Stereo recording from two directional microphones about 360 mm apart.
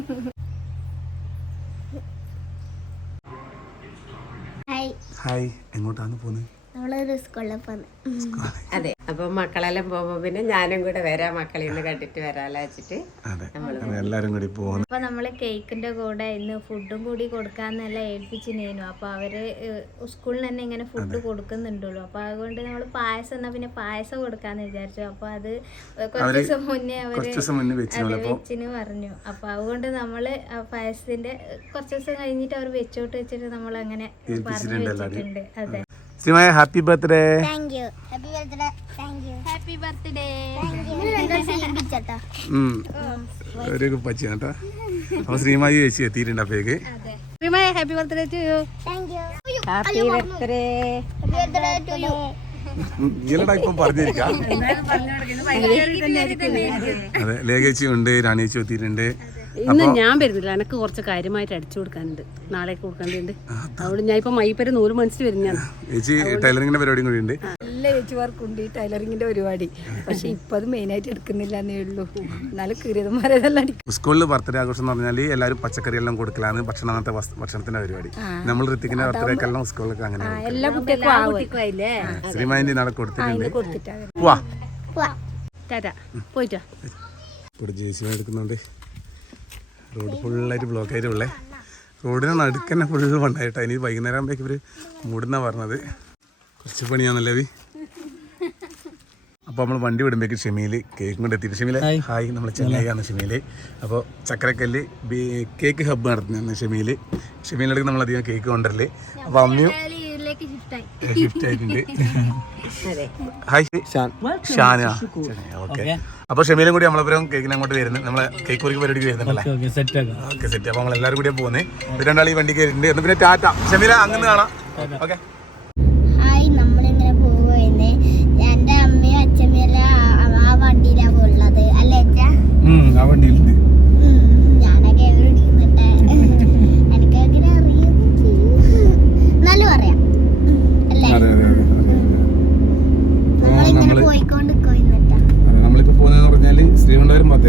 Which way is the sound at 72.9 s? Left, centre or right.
Centre.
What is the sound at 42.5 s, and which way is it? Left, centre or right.
Speech, centre.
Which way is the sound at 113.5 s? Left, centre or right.
Centre.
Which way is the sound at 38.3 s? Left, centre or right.
Centre.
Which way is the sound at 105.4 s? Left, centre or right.
Centre.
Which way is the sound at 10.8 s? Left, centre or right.
Left.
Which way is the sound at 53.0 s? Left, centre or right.
Centre.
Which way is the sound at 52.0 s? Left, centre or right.
Centre.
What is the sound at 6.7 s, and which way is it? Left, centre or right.
Speech, centre.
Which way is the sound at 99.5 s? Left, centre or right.
Centre.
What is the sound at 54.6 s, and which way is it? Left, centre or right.
A woman's voice, left.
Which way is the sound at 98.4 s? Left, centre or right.
Centre.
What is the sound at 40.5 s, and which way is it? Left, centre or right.
Speech, centre.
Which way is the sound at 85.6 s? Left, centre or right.
Centre.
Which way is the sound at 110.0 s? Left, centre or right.
Centre.